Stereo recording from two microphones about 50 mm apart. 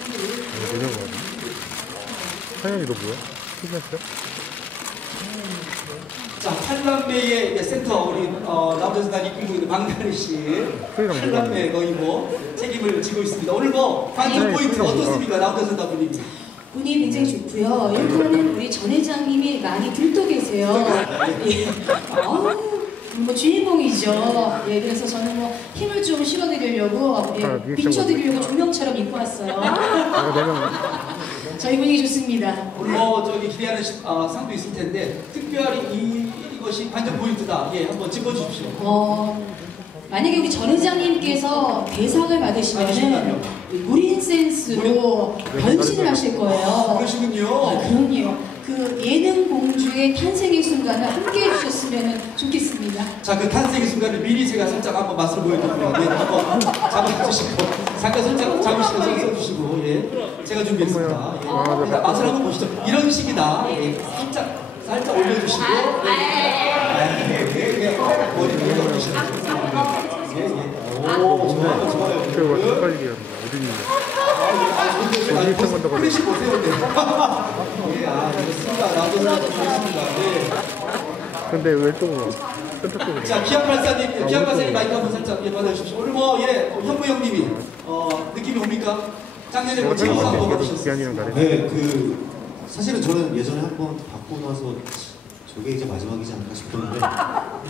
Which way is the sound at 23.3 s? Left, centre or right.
Right.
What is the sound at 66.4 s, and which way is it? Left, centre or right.
Speech, centre.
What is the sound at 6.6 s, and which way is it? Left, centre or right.
A man's voice, right.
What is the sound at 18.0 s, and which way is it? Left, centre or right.
Speech, right.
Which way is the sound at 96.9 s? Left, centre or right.
Right.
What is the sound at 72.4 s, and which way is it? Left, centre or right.
Speech, right.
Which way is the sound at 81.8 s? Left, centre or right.
Right.